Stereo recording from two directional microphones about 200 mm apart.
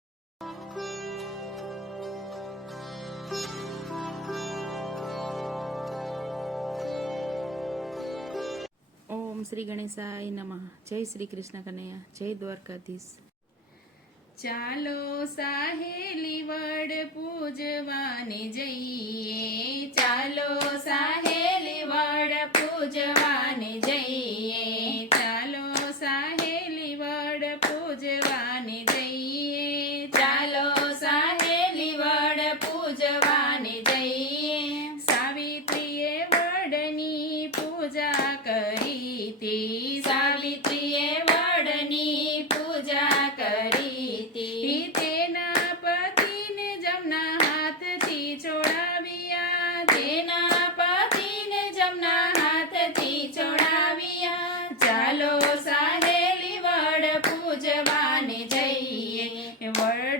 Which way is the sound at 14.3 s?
50° left (ahead or behind).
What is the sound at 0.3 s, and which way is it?
Sitar, centre (ahead or behind).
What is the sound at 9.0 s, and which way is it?
Speech, 10° right (ahead or behind).